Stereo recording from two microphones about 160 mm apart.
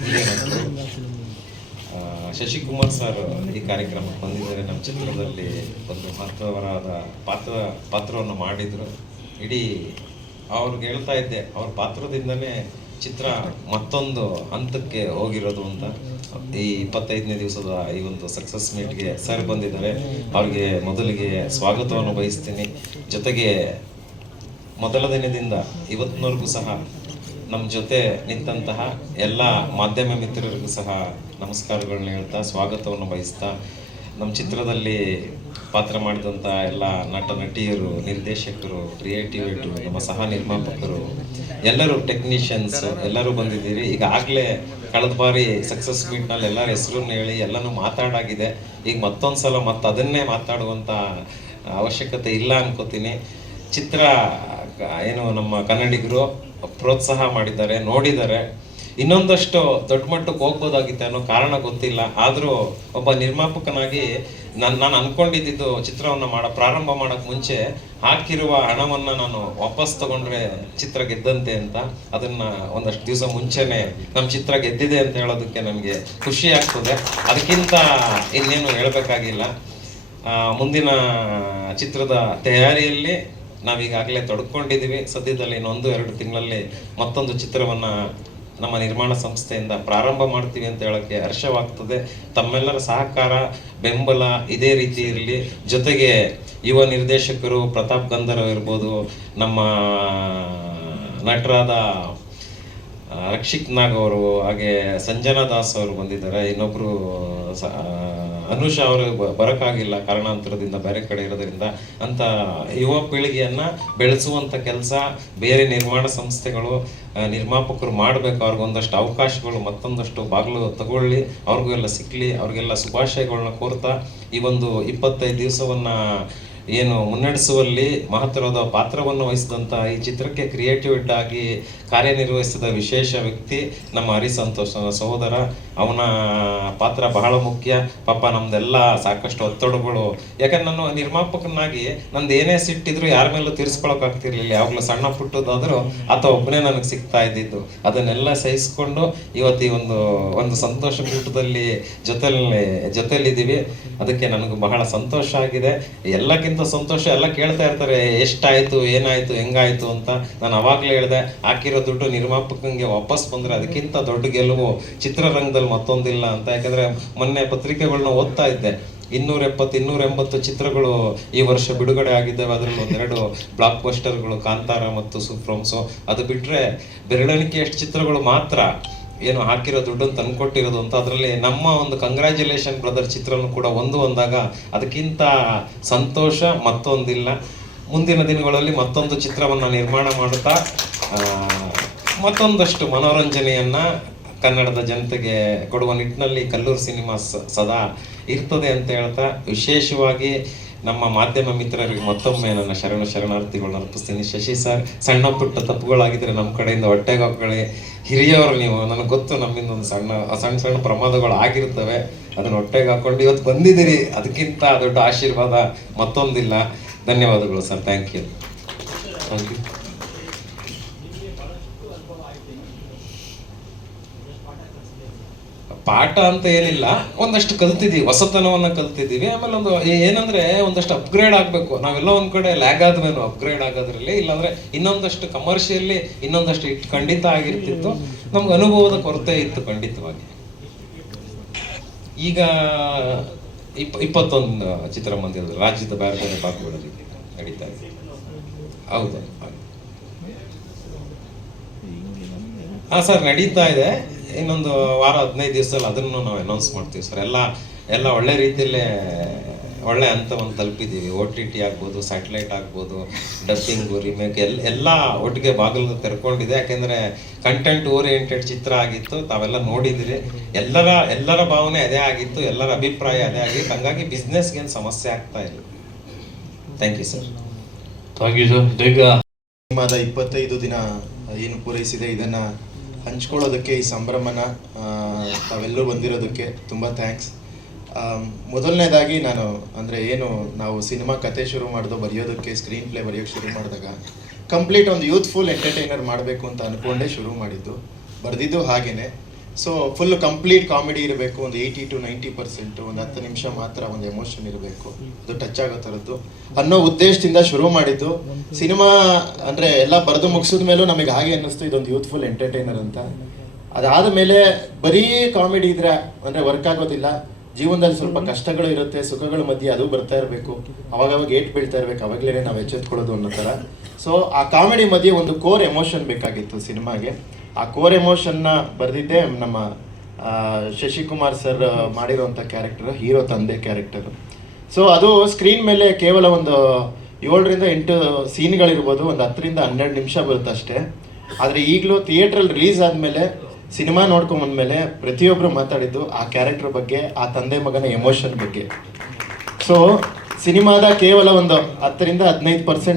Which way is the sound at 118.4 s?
90° right.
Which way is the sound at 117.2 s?
90° right.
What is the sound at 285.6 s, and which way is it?
Speech, 90° right.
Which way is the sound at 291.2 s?
90° right.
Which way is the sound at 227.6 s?
40° right (ahead or behind).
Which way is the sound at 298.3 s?
90° right.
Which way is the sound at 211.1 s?
40° right (ahead or behind).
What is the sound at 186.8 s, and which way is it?
A man's voice, 40° right (ahead or behind).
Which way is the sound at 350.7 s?
50° right (ahead or behind).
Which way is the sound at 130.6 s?
90° right.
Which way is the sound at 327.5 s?
50° right (ahead or behind).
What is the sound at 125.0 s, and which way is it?
Speech, 90° right.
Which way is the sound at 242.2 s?
40° right (ahead or behind).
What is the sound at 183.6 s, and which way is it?
A man's voice, 40° right (ahead or behind).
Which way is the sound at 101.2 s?
85° right.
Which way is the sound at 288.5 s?
90° right.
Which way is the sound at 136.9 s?
90° right.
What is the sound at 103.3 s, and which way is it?
A man's voice, 90° right.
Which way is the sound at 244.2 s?
35° right (ahead or behind).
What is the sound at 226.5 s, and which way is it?
A man's voice, 40° right (ahead or behind).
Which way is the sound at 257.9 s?
40° right (ahead or behind).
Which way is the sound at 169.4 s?
35° right (ahead or behind).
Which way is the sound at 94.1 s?
90° right.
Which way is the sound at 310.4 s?
35° right (ahead or behind).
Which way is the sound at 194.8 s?
40° right (ahead or behind).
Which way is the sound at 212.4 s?
40° right (ahead or behind).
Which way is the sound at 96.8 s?
90° right.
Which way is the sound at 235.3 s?
40° right (ahead or behind).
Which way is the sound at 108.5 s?
90° right.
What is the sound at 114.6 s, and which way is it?
A man's voice, 90° right.